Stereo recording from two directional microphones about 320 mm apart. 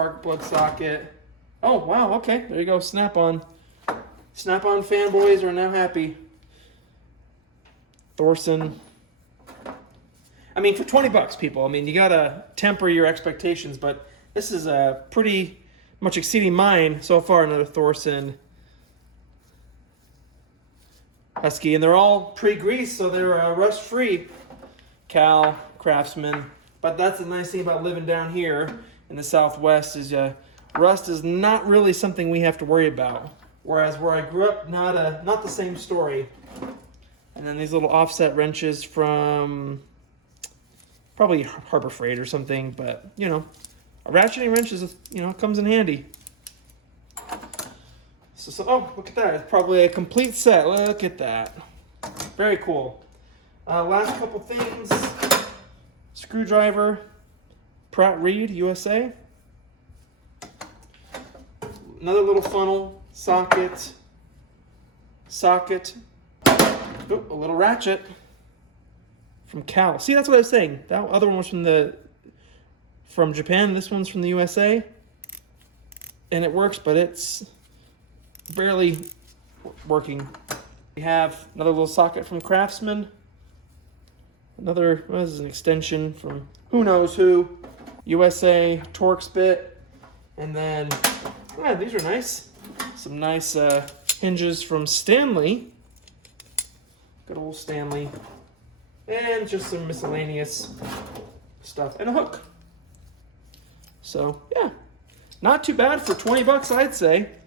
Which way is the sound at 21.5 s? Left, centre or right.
Centre.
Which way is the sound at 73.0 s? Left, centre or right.
Centre.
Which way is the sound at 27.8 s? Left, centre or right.
Right.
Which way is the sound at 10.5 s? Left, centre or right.
Right.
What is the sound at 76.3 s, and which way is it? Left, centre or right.
Speech, centre.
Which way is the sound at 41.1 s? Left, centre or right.
Centre.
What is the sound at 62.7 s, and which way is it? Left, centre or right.
Speech, centre.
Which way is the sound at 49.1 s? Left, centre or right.
Right.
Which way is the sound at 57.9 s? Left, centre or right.
Centre.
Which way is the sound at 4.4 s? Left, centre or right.
Centre.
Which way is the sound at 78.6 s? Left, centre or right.
Centre.